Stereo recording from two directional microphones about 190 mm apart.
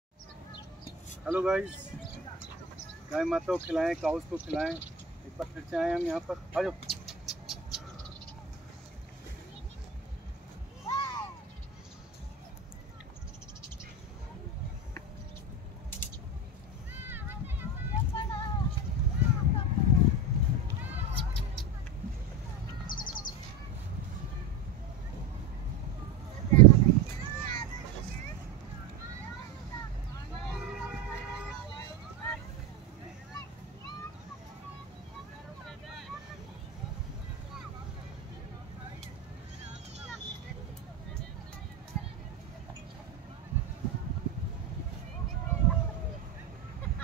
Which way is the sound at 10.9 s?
20° left (ahead or behind).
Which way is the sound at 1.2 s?
5° right (ahead or behind).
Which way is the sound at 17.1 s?
10° right (ahead or behind).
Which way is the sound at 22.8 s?
45° left (ahead or behind).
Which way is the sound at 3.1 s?
Centre (ahead or behind).